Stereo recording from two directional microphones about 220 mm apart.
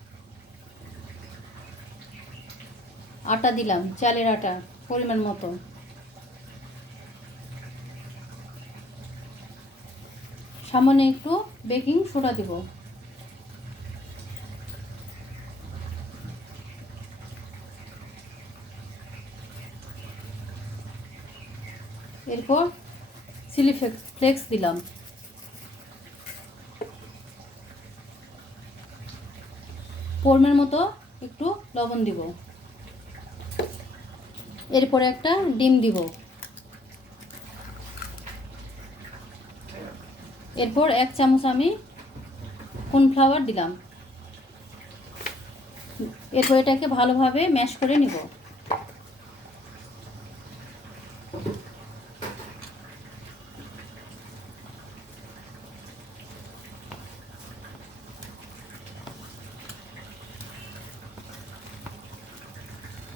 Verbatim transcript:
আটা দিলাম, চালের আটা পরিমাণ মতো। সামান্য একটু বেকিং সোডা দিব। এরপর চিলি ফ্লেক্স দিলাম। পরিমাণ মতো একটু লবণ দিব। এরপরে একটা ডিম দিব। এরপর এক চামচ আমি কর্নফ্লাওয়ার দিলাম। এরপর এটাকে ভালোভাবে ম্যাশ করে নিব।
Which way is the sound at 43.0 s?
30° left (ahead or behind).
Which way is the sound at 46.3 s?
25° left (ahead or behind).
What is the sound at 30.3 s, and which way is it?
A woman's voice, 25° left (ahead or behind).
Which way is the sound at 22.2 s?
30° left (ahead or behind).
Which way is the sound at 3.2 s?
35° left (ahead or behind).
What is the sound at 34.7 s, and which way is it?
A woman's voice, 20° left (ahead or behind).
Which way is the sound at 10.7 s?
25° left (ahead or behind).